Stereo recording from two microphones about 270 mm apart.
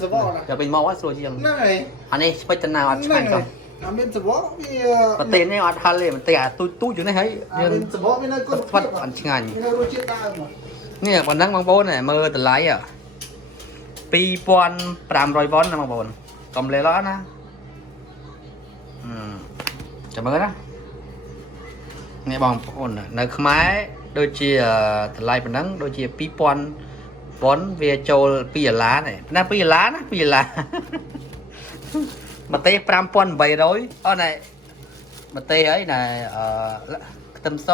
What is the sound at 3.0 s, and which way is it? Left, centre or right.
A woman's voice, left.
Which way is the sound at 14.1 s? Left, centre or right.
Centre.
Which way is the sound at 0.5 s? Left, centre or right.
Centre.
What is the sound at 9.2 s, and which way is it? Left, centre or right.
Speech, centre.